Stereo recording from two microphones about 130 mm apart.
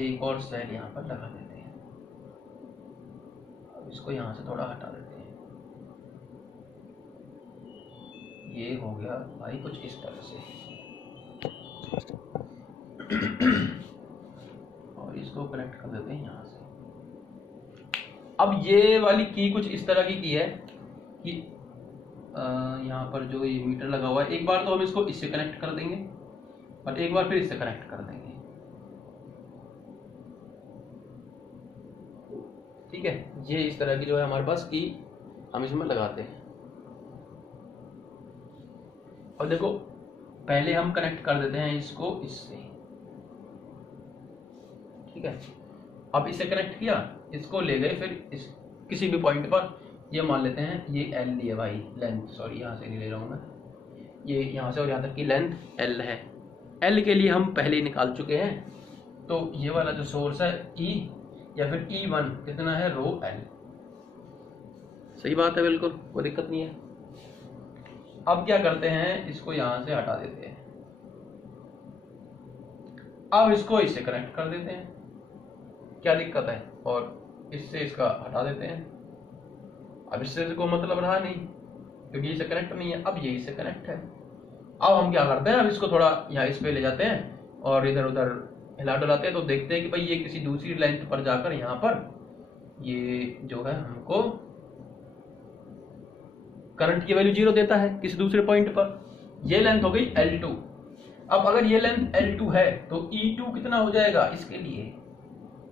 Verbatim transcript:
एक और सेल यहाँ पर लगा देते हैं। अब इसको यहाँ से थोड़ा हटा देते हैं। ये हो गया भाई कुछ इस तरह से, और इसको कनेक्ट कर देते हैं यहाँ से। अब ये वाली की कुछ इस तरह की की है कि यहाँ पर जो ये मीटर लगा हुआ है, एक बार तो हम इसको इससे कनेक्ट कर देंगे और एक बार फिर इससे कनेक्ट कर देंगे, ठीक है। ये इस तरह की जो है हमारे पास की हम इसमें लगाते हैं। और देखो पहले हम कनेक्ट कर देते हैं इसको इससे, ठीक है। अब इसे कनेक्ट किया, इसको ले गए फिर इस किसी भी पॉइंट पर, ये मान लेते हैं ये एल है भाई, लेंथ, सॉरी यहाँ से नहीं ले रहा हूँ मैं, ये यहाँ से और यहाँ तक की लेंथ एल है। एल के लिए हम पहले ही निकाल चुके हैं, तो ये वाला जो सोर्स है ई या फिर ई वन कितना है, रो एल। सही बात है, बिल्कुल कोई दिक्कत नहीं है। अब क्या करते हैं, इसको यहां से हटा देते हैं। अब इसको इससे कनेक्ट कर देते हैं, क्या दिक्कत है, और इससे इसका हटा देते हैं। अब इससे को मतलब रहा नहीं क्योंकि इससे कनेक्ट नहीं है, अब ये इससे कनेक्ट है। अब हम क्या करते हैं, अब इसको थोड़ा यहाँ इस पे ले जाते हैं और इधर उधर हिला डुलाते हैं, तो देखते हैं कि भाई ये किसी दूसरी लेंथ पर जाकर यहाँ पर ये जो है हमको करंट की वैल्यू जीरो देता है किसी दूसरे पॉइंट पर। ये लेंथ हो गई एल टू। अब अगर ये लेंथ एल टू है तो ई टू कितना हो जाएगा इसके लिए,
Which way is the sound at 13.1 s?
25° left (ahead or behind).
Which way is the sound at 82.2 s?
10° left (ahead or behind).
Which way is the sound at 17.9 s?
5° left (ahead or behind).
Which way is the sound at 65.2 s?
5° right (ahead or behind).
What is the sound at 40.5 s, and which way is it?
A man's voice, centre (ahead or behind).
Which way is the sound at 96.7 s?
5° left (ahead or behind).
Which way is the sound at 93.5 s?
Centre (ahead or behind).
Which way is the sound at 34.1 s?
50° left (ahead or behind).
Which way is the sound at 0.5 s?
5° left (ahead or behind).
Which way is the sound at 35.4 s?
35° left (ahead or behind).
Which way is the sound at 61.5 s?
15° left (ahead or behind).